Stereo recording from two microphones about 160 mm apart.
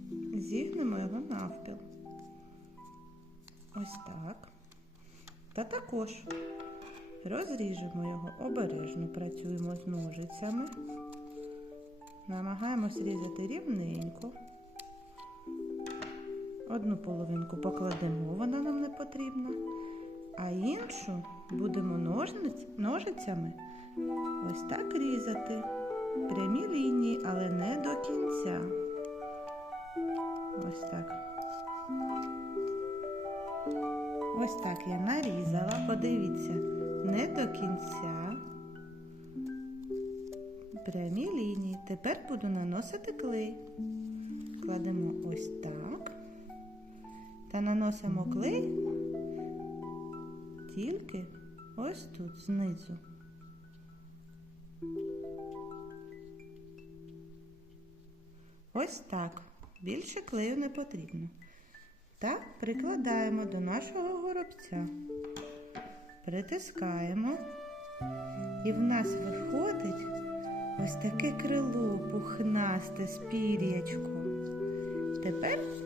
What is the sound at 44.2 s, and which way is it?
Speech, 40° right (ahead or behind).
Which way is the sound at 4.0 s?
40° right (ahead or behind).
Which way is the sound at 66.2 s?
55° right (ahead or behind).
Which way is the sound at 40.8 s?
50° right (ahead or behind).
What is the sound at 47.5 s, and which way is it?
A woman's voice, 50° right (ahead or behind).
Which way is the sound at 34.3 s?
45° right (ahead or behind).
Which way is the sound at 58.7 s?
50° right (ahead or behind).